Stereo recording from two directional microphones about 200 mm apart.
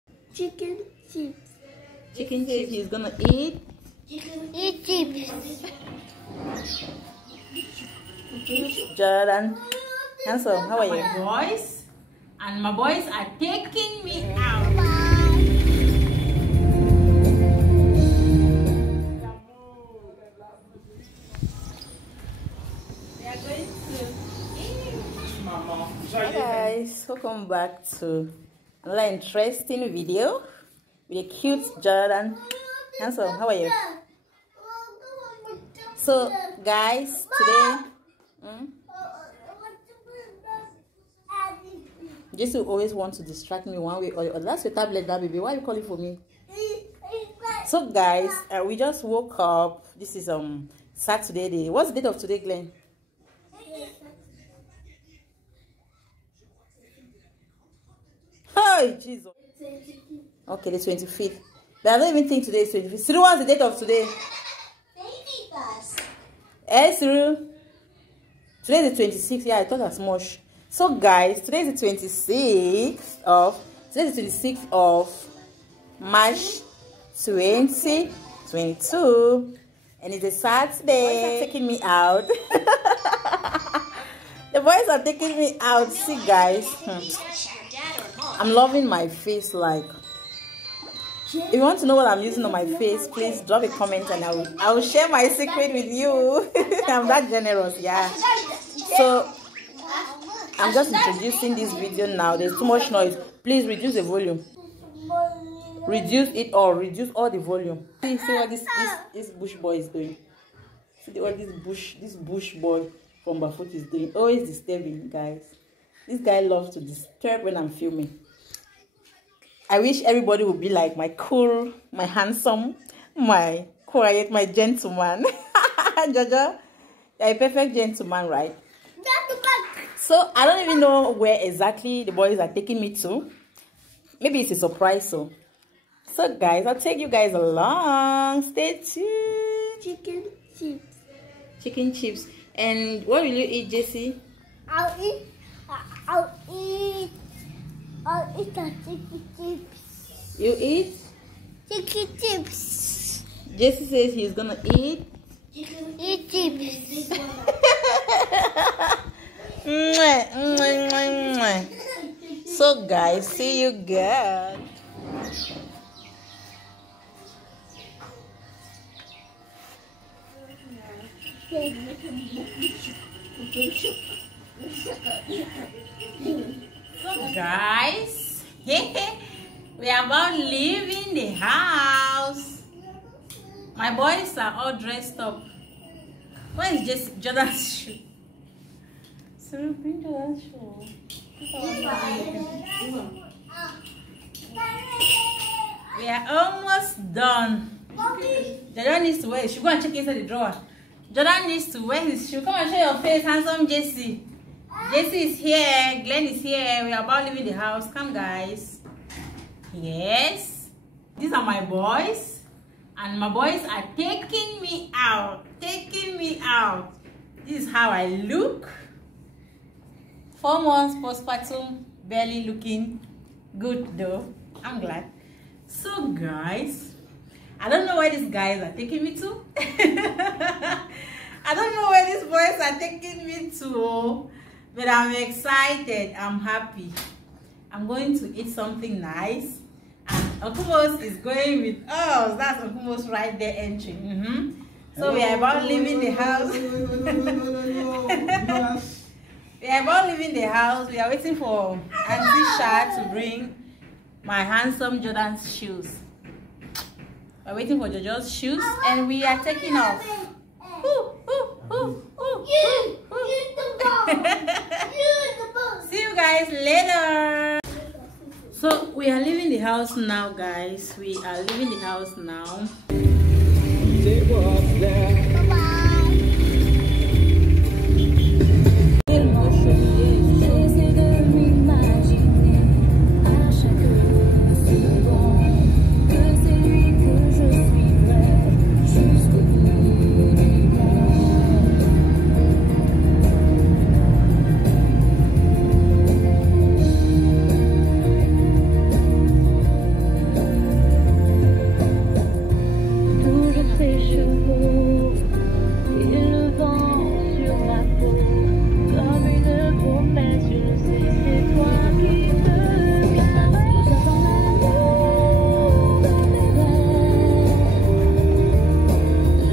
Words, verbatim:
Chicken chips. Chicken chips. He's gonna eat. Eat chips. Jordan, handsome. How are you? My boys, and my boys are taking me out. Bye. They are going to eat. Mama. Hi guys, welcome back to another interesting video with a cute Jordan. Handsome, how are you? So guys, today hmm, Jesse always wants to distract me one way or the other. That's your tablet, that baby. Why are you calling for me? So guys, uh, we just woke up. This is um Saturday day. What's the date of today, Glenn? Hi, Jesus. Okay, the twenty-fifth. But I don't even think today is twenty-fifth. Suru, what's the date of today? Eh, Suru? Today is the twenty-sixth. Yeah, I thought that's much. So, guys, today is the twenty-sixth of today is the twenty-sixth of March twenty twenty-two, and it's a Saturday. The boys are taking me out. The boys are taking me out. See, guys, hmm. I'm loving my face. Like, if you want to know what I'm using on my face, please drop a comment and I will I will share my secret with you. I'm that generous, yeah. So I'm just introducing this video now. There's too much noise. Please reduce the volume. Reduce it all. Reduce all the volume. See, see what this this this bush boy is doing. See what this bush this bush boy from Bafut is doing. Always disturbing, guys. This guy loves to disturb when I'm filming. I wish everybody would be like my cool, my handsome, my quiet, my gentleman. Jojo, you're a perfect gentleman, right? So I don't even know where exactly the boys are taking me to. Maybe it's a surprise. So, so guys, I'll take you guys along. Stay tuned. Chicken chips. Chicken chips. And what will you eat, Jesse? I'll eat. I'll eat. I'll eat the chicken chips. You eat? Chicken chips. Jesse says he's gonna eat. Eat chips. So guys, see you guys. So guys, we are about leaving the house. My boys are all dressed up. Where is just Jordan's shoe? So bring Jordan's shoe. We are almost done. Jordan needs to wear his shoe. Go and check inside the drawer. Jordan needs to wear his shoe. Come and show your face, handsome Jesse. Jesse is here. Glenn is here. We are about leaving the house. Come, guys. Yes. These are my boys. And my boys are taking me out. Taking me out. This is how I look. Four months postpartum. Barely looking good, though. I'm glad. So, guys, I don't know where these guys are taking me to. I don't know where these boys are taking me to. But I'm excited. I'm happy. I'm going to eat something nice. And Okumos is going with us. That's Okumos right there entering. Mm-hmm. So we are about leaving the house. We are about leaving the house. We are waiting for Auntie Sha to bring my handsome Jordan's shoes. We're waiting for Jojo's shoes and we are taking off. Ooh, ooh, ooh, ooh, ooh, ooh. See you guys later. So we are leaving the house now, guys. We are leaving the house now.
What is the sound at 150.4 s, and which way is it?
A woman's voice, 25° left (ahead or behind).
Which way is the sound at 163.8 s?
5° left (ahead or behind).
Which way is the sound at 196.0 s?
Centre (ahead or behind).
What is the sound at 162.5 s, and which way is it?
A woman's voice, 5° left (ahead or behind).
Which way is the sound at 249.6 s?
Centre (ahead or behind).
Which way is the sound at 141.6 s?
20° left (ahead or behind).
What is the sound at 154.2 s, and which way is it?
Speech, 15° left (ahead or behind).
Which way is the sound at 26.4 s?
10° left (ahead or behind).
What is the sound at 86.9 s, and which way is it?
A woman's voice, 10° left (ahead or behind).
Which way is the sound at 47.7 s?
10° left (ahead or behind).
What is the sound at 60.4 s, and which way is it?
Speech, 15° left (ahead or behind).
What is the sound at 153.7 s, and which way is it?
A woman's voice, 35° left (ahead or behind).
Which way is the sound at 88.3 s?
10° left (ahead or behind).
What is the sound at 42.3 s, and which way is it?
Speech, 10° left (ahead or behind).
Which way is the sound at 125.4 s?
10° left (ahead or behind).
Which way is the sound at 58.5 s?
10° left (ahead or behind).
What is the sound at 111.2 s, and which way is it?
A man's voice, 35° left (ahead or behind).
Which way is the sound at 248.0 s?
Centre (ahead or behind).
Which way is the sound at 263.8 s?
Centre (ahead or behind).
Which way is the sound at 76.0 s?
10° left (ahead or behind).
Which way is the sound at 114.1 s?
35° left (ahead or behind).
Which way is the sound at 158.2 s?
10° left (ahead or behind).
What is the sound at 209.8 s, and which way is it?
A woman's voice, centre (ahead or behind).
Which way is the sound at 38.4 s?
15° left (ahead or behind).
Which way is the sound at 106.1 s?
5° left (ahead or behind).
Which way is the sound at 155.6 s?
5° right (ahead or behind).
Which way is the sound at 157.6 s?
20° left (ahead or behind).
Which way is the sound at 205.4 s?
Centre (ahead or behind).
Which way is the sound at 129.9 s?
10° left (ahead or behind).